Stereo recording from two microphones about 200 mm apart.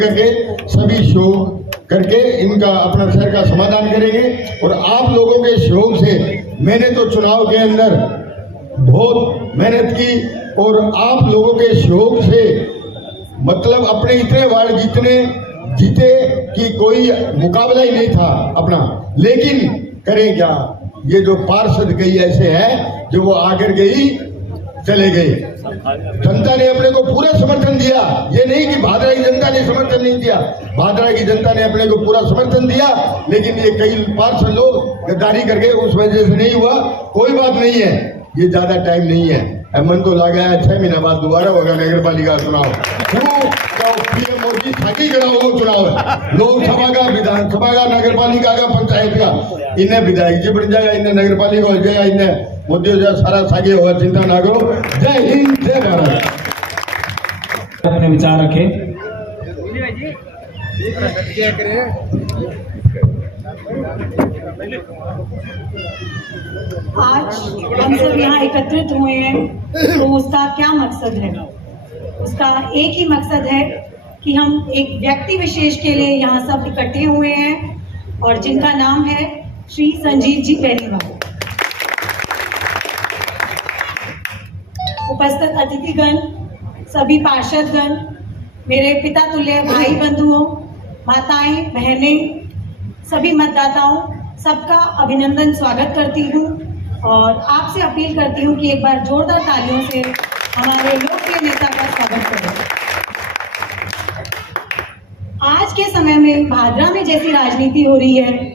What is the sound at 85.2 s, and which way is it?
A woman's voice, 50° right (ahead or behind).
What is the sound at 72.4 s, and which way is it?
A woman's voice, 50° right (ahead or behind).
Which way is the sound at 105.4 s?
50° right (ahead or behind).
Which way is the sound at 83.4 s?
55° left (ahead or behind).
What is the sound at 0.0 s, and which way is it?
A man's voice, 50° right (ahead or behind).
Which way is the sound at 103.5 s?
55° left (ahead or behind).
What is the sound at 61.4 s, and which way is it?
Speech, 25° right (ahead or behind).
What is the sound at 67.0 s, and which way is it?
A woman's voice, 50° right (ahead or behind).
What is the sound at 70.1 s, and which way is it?
A woman's voice, 50° right (ahead or behind).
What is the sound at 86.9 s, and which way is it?
A woman's voice, 50° right (ahead or behind).